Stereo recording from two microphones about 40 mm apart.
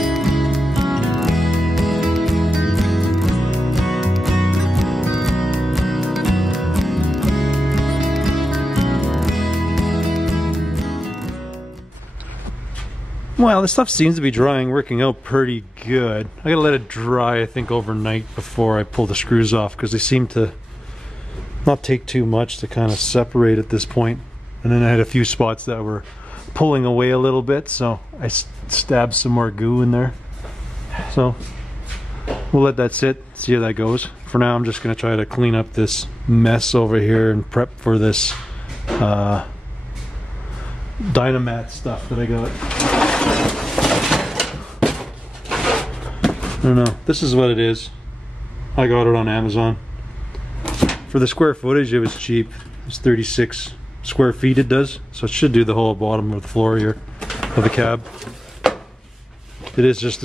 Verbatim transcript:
Well, this stuff seems to be drying, working out pretty good. I gotta let it dry, I think, overnight before I pull the screws off, because they seem to not take too much to kind of separate at this point. And then I had a few spots that were pulling away a little bit, so I stabbed some more goo in there. So we'll let that sit, see how that goes. For now, I'm just gonna try to clean up this mess over here and prep for this uh, Dynamat stuff that I got. I don't know, this is what it is. I got it on Amazon. For the square footage, it was cheap. It's thirty-six square feet it does, so it should do the whole bottom of the floor here of the cab. It is just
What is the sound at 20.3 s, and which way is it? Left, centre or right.
Speech, left.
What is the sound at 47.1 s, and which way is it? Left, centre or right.
Speech, centre.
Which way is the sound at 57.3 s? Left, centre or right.
Centre.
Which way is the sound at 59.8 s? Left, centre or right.
Centre.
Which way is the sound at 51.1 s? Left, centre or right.
Left.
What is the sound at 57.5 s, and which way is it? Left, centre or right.
Speech, centre.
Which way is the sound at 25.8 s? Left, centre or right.
Left.